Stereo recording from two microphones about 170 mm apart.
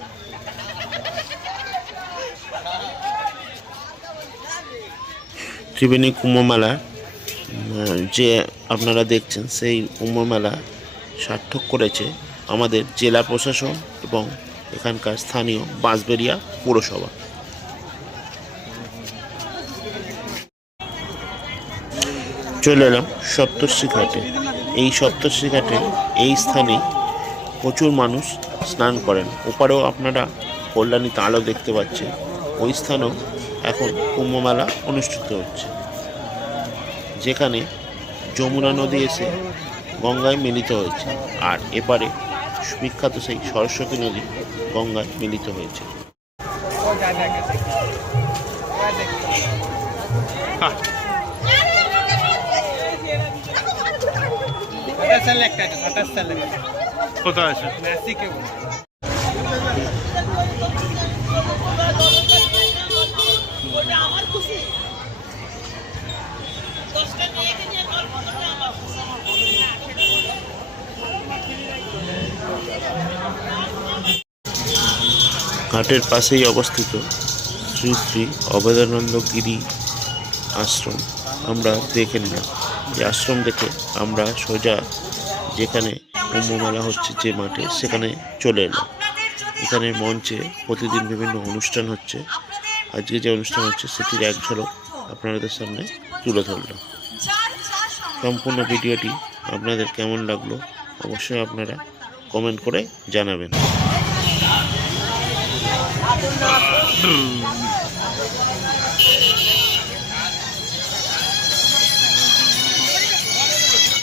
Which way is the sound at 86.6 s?
5° left (ahead or behind).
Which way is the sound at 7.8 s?
Centre (ahead or behind).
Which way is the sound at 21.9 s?
Centre (ahead or behind).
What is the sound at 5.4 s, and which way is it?
Speech, centre (ahead or behind).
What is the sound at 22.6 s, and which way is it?
Speech, centre (ahead or behind).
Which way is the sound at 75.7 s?
Centre (ahead or behind).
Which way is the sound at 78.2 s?
Centre (ahead or behind).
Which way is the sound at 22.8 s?
Centre (ahead or behind).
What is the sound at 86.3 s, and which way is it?
Speech, 10° right (ahead or behind).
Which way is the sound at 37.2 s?
Centre (ahead or behind).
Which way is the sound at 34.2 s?
Centre (ahead or behind).